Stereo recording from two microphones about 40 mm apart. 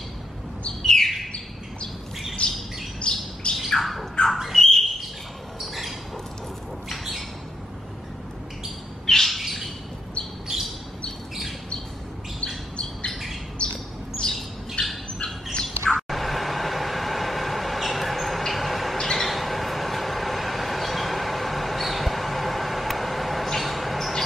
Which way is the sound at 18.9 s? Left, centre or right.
Centre.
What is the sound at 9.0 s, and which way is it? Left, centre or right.
Bird, centre.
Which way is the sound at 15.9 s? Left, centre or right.
Centre.